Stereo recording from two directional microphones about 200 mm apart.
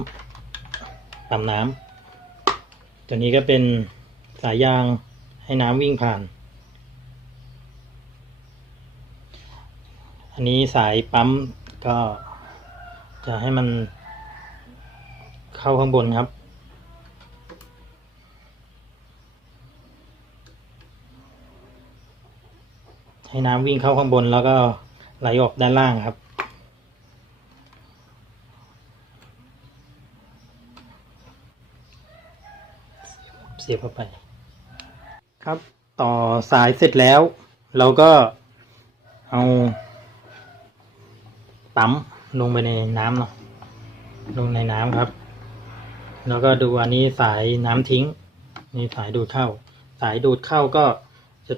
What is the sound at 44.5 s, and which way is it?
Speech, 20° right (ahead or behind).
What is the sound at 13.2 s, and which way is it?
Speech, 25° right (ahead or behind).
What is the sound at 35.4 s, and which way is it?
Speech, 15° right (ahead or behind).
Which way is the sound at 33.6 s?
25° right (ahead or behind).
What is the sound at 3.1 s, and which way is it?
Speech, 35° right (ahead or behind).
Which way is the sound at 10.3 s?
30° right (ahead or behind).